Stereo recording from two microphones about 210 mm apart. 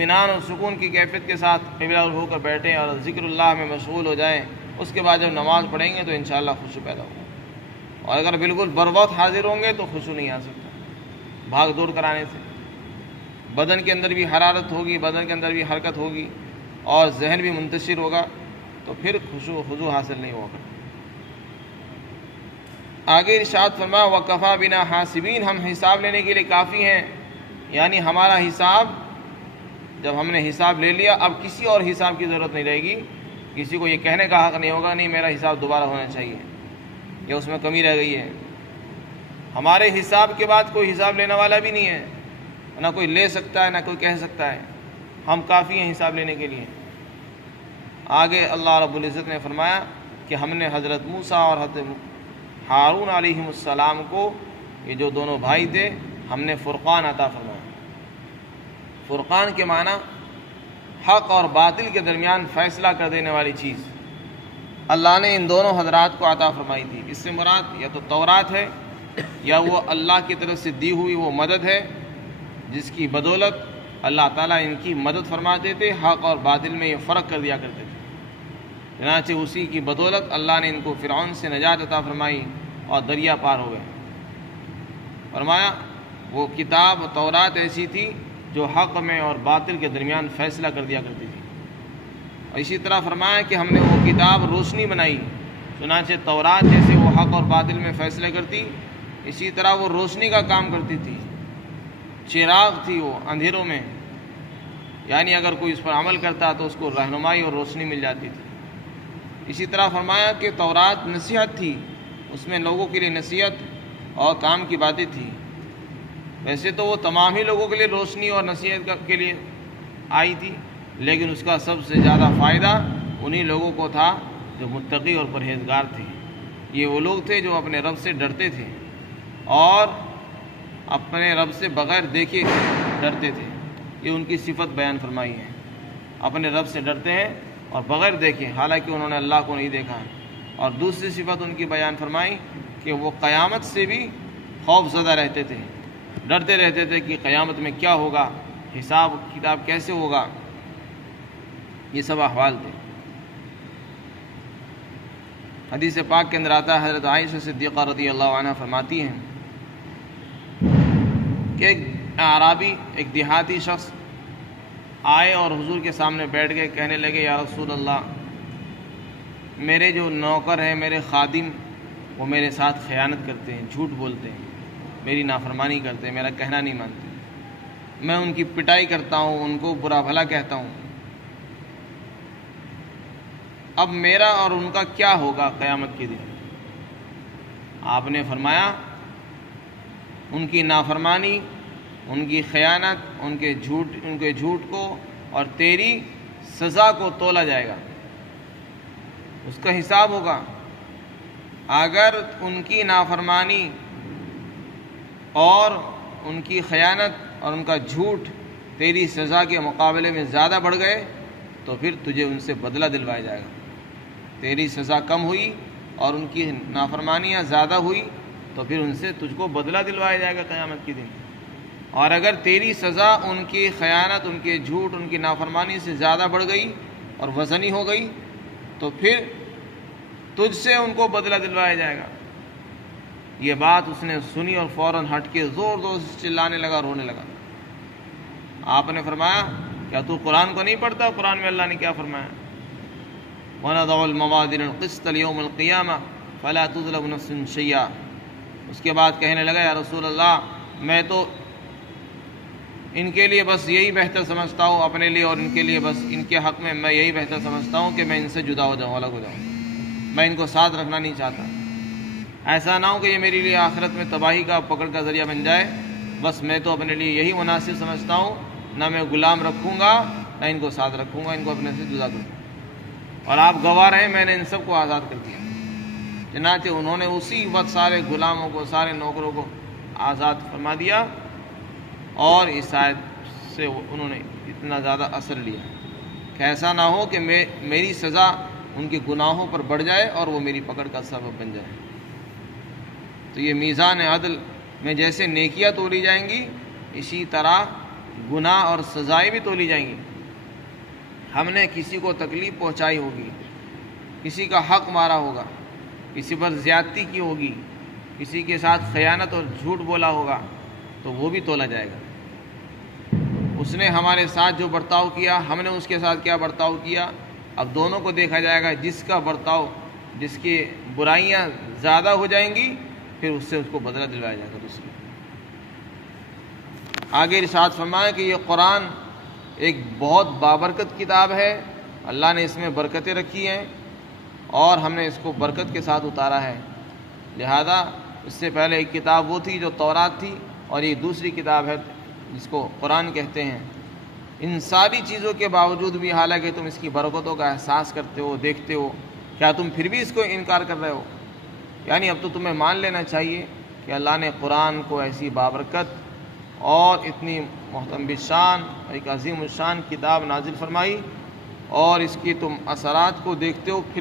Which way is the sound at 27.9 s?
70° right (ahead or behind).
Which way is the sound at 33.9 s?
65° right (ahead or behind).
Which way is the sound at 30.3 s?
65° right (ahead or behind).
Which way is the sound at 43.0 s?
65° right (ahead or behind).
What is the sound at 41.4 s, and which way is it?
A man's voice, 70° right (ahead or behind).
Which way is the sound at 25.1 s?
65° right (ahead or behind).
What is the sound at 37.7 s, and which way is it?
A man's voice, 70° right (ahead or behind).